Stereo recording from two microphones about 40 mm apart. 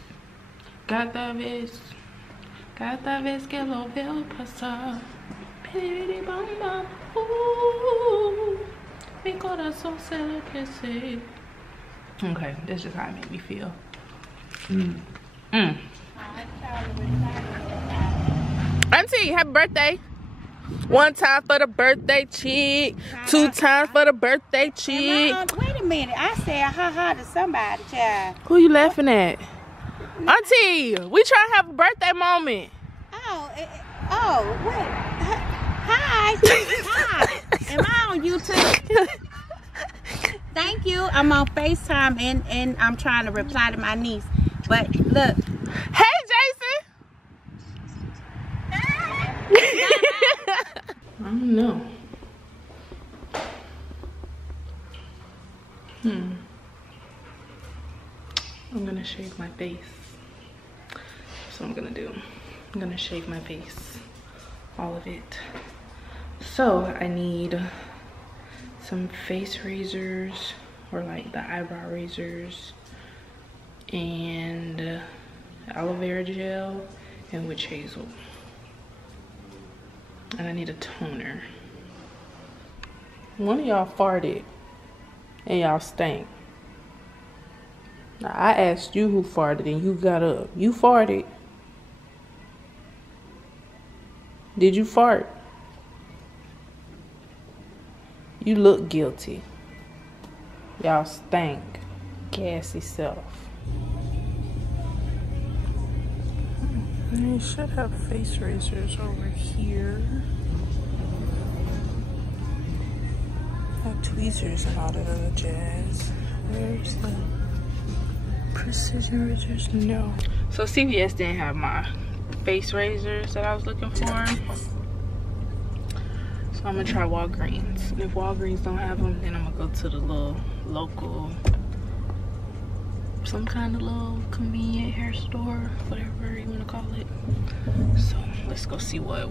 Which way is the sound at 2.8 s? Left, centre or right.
Centre.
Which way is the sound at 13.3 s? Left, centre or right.
Centre.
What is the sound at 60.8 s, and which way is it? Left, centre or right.
Speech, centre.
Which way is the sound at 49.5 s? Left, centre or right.
Right.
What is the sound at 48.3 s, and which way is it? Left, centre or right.
Vehicle, centre.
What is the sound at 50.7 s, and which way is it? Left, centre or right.
Throat clearing, centre.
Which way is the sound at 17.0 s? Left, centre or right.
Centre.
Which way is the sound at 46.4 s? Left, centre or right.
Right.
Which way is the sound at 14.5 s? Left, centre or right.
Right.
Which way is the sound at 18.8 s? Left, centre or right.
Centre.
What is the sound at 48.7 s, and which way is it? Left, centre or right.
Vehicle, centre.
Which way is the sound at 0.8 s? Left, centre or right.
Centre.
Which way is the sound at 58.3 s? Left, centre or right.
Centre.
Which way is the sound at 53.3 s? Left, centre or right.
Left.